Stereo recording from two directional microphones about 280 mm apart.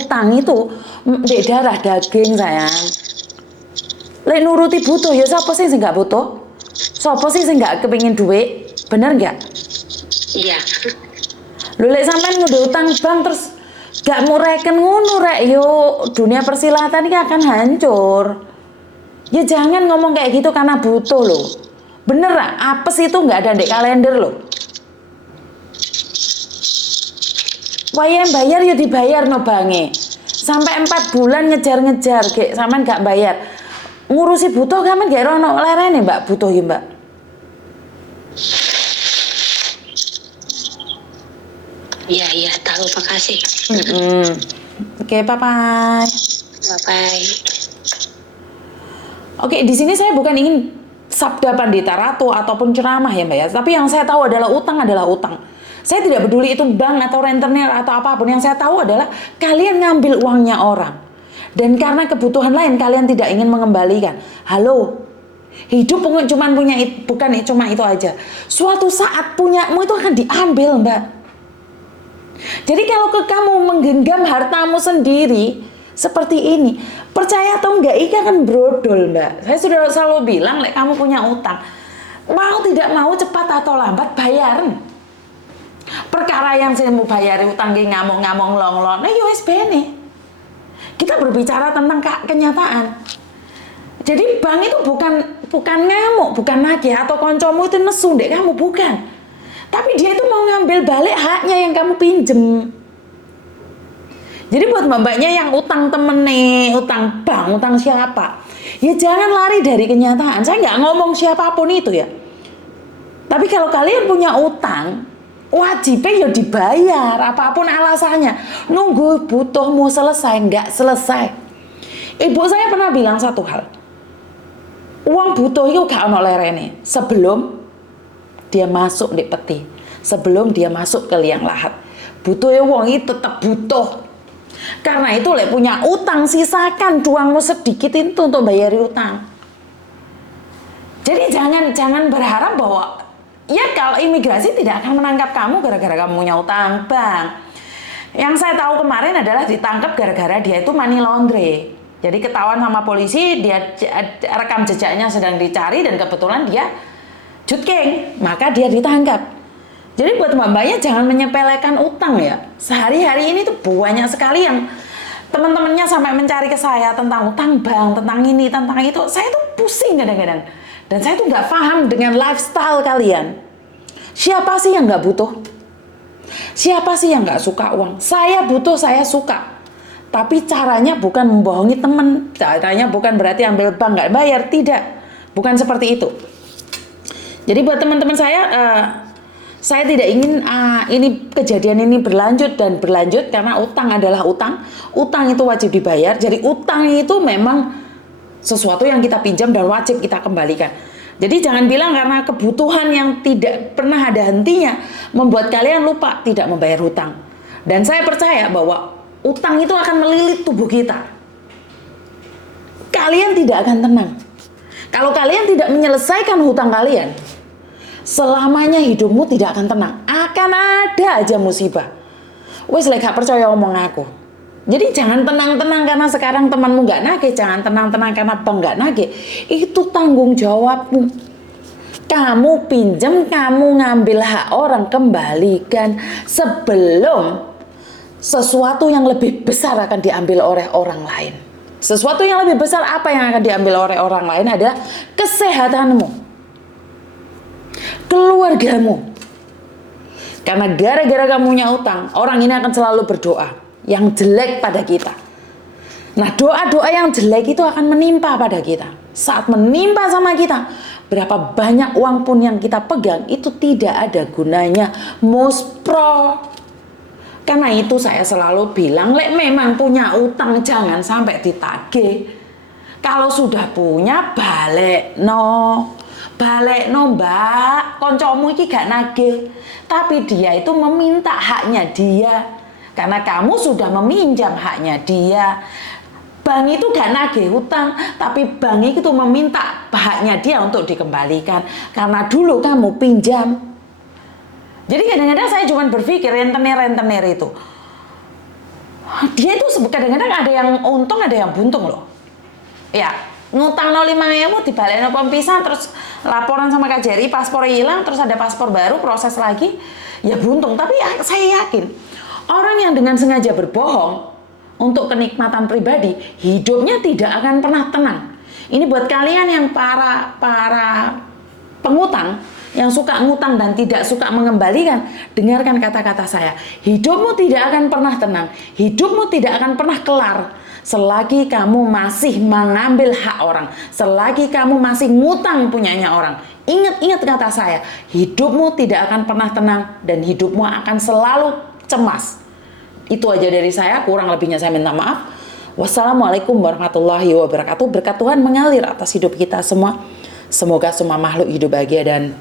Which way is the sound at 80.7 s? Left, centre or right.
Left.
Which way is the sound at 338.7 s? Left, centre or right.
Left.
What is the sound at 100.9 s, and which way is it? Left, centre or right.
A woman's voice, centre.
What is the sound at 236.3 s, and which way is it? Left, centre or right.
A woman's voice, left.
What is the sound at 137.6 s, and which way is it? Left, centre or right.
A woman's voice, left.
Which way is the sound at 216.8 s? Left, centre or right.
Left.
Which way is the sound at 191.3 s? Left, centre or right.
Centre.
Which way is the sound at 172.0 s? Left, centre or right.
Left.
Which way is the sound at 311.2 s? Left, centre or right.
Left.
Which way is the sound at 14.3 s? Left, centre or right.
Centre.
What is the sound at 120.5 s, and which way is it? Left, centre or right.
A woman's voice, centre.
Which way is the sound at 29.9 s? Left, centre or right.
Right.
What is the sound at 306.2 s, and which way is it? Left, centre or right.
A woman's voice, left.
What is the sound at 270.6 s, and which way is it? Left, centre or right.
A woman's voice, left.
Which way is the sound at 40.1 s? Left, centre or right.
Right.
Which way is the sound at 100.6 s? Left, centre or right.
Left.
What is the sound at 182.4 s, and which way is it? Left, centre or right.
A woman's voice, left.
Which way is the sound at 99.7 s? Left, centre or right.
Left.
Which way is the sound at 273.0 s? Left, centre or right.
Left.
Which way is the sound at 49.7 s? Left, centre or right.
Left.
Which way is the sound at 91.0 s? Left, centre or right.
Left.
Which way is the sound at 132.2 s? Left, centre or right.
Centre.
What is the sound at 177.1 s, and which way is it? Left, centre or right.
A woman's voice, left.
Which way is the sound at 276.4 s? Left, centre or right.
Left.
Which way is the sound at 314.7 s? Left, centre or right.
Left.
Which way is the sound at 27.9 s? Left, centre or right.
Centre.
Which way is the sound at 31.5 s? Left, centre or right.
Centre.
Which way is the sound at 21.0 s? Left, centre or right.
Right.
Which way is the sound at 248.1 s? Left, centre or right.
Centre.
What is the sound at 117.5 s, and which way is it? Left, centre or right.
A woman's voice, left.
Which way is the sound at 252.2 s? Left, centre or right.
Centre.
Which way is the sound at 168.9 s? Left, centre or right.
Left.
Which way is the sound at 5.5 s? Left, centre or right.
Centre.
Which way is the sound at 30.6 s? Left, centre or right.
Right.